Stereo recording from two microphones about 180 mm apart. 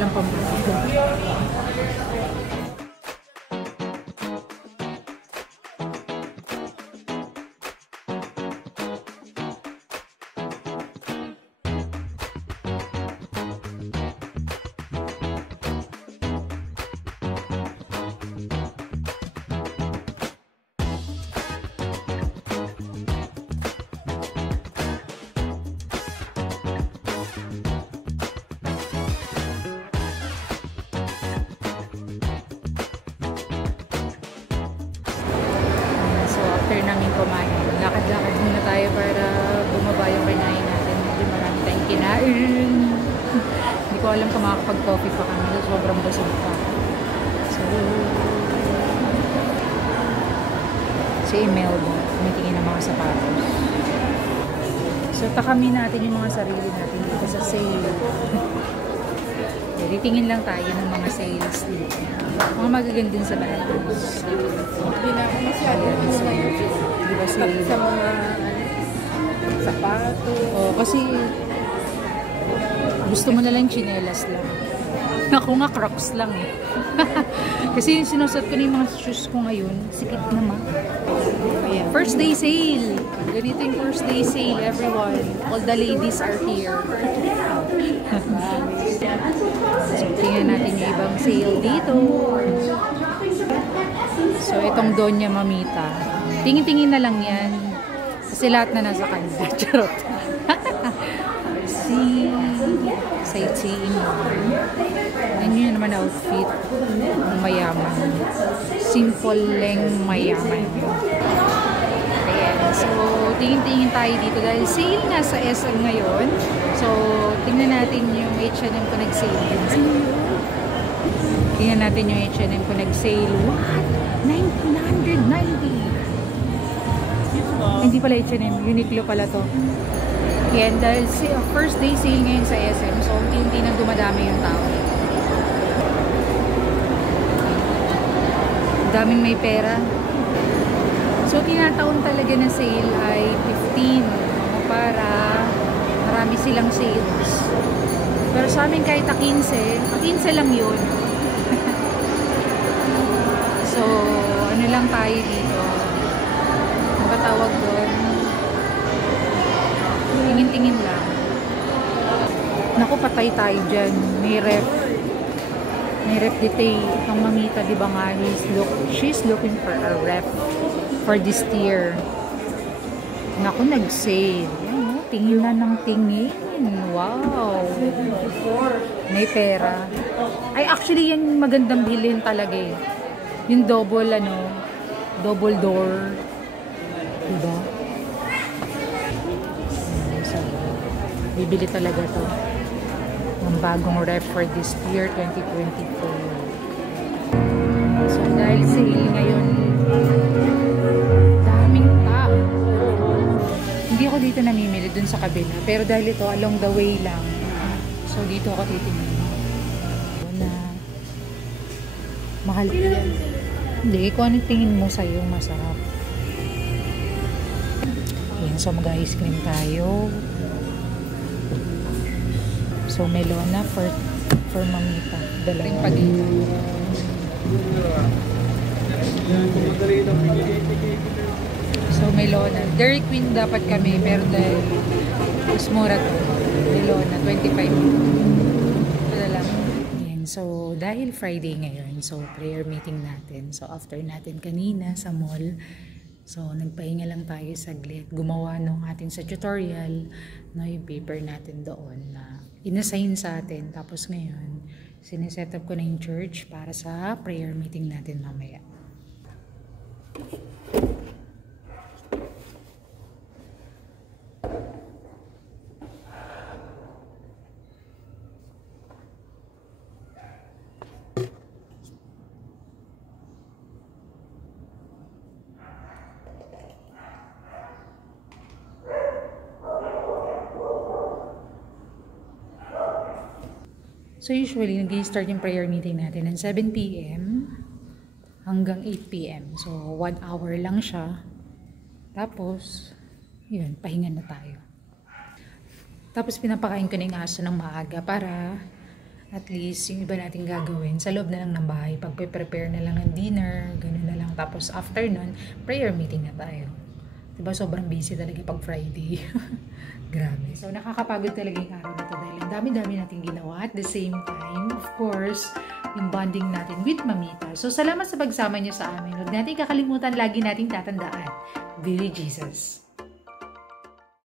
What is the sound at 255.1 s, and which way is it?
A woman's voice, centre (ahead or behind).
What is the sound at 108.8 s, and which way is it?
A woman's voice, centre (ahead or behind).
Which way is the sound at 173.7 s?
5° left (ahead or behind).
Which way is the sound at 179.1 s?
10° left (ahead or behind).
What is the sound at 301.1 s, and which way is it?
A woman's voice, centre (ahead or behind).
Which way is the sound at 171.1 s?
Centre (ahead or behind).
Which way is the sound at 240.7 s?
Centre (ahead or behind).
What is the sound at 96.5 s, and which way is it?
A woman's voice, 5° right (ahead or behind).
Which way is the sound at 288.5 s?
5° right (ahead or behind).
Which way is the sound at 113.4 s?
5° right (ahead or behind).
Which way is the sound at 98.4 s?
5° right (ahead or behind).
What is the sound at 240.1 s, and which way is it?
Music, centre (ahead or behind).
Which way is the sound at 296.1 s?
Centre (ahead or behind).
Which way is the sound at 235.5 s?
Centre (ahead or behind).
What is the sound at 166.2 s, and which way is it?
A woman's voice, 10° left (ahead or behind).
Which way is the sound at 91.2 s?
Centre (ahead or behind).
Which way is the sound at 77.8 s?
5° right (ahead or behind).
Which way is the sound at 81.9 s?
5° left (ahead or behind).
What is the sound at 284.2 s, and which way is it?
A woman's voice, 5° right (ahead or behind).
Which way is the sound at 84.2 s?
5° left (ahead or behind).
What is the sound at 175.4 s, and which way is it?
A woman's voice, 10° left (ahead or behind).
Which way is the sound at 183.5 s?
10° left (ahead or behind).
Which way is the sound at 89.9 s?
5° right (ahead or behind).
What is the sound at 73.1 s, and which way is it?
A woman's voice, 20° right (ahead or behind).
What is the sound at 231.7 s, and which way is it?
Speech, centre (ahead or behind).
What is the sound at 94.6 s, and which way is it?
A woman's voice, centre (ahead or behind).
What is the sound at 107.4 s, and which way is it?
A woman's voice, centre (ahead or behind).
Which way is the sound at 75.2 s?
5° right (ahead or behind).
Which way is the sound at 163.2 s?
10° left (ahead or behind).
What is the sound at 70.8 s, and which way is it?
A woman's voice, 25° right (ahead or behind).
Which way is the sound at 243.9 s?
Centre (ahead or behind).